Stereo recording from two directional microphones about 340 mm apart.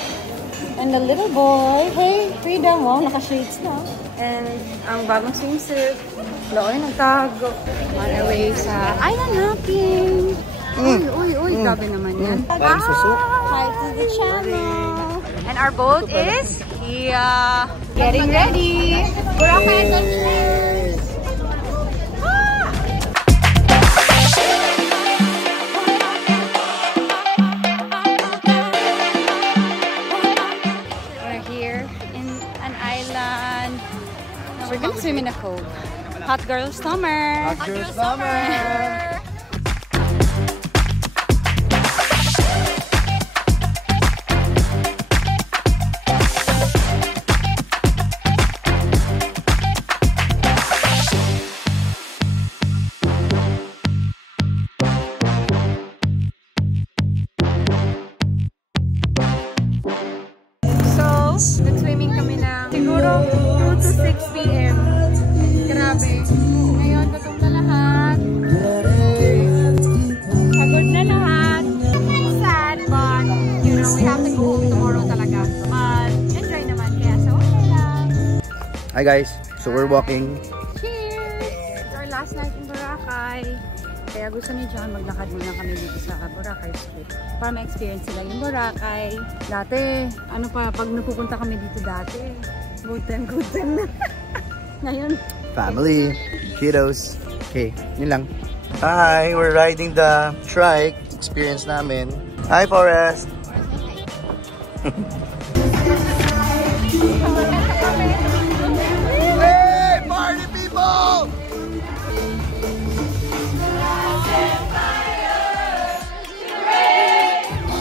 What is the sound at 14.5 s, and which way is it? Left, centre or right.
Speech, centre.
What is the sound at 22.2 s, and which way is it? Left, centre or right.
Music, centre.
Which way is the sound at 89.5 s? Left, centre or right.
Centre.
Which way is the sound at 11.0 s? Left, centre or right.
Centre.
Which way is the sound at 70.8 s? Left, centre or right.
Centre.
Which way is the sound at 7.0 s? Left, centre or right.
Centre.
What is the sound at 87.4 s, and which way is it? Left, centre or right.
Speech, centre.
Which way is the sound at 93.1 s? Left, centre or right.
Centre.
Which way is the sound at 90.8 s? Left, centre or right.
Centre.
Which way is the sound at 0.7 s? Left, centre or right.
Centre.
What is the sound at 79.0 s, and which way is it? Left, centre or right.
Speech, centre.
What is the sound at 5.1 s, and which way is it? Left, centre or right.
Speech, centre.